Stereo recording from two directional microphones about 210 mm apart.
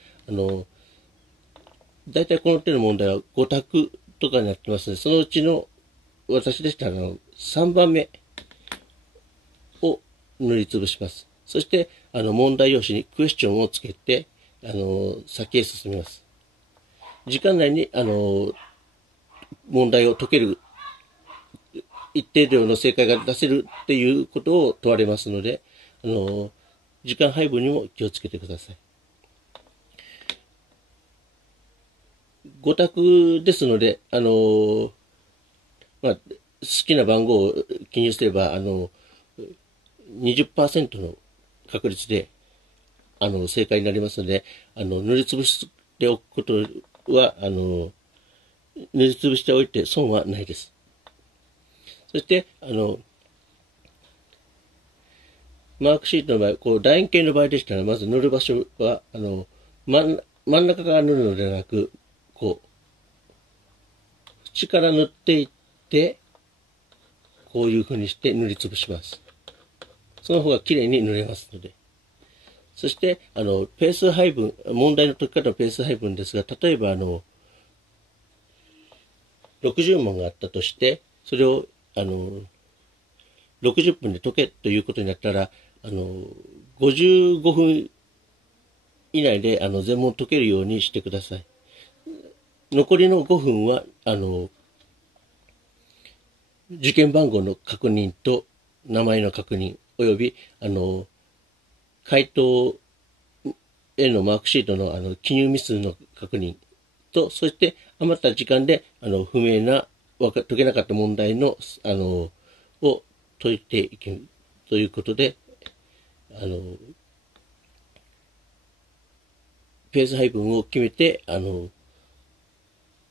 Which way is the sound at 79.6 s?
35° right (ahead or behind).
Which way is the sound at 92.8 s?
35° right (ahead or behind).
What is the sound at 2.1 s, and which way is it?
Speech, 30° right (ahead or behind).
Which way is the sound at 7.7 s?
35° right (ahead or behind).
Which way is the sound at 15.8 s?
30° right (ahead or behind).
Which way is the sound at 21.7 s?
35° right (ahead or behind).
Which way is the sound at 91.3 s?
35° right (ahead or behind).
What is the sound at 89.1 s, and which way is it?
Speech, 30° right (ahead or behind).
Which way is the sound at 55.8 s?
35° right (ahead or behind).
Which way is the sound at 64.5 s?
30° right (ahead or behind).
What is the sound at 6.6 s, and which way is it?
Speech, 40° right (ahead or behind).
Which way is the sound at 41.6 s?
35° right (ahead or behind).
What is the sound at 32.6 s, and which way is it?
Speech, 30° right (ahead or behind).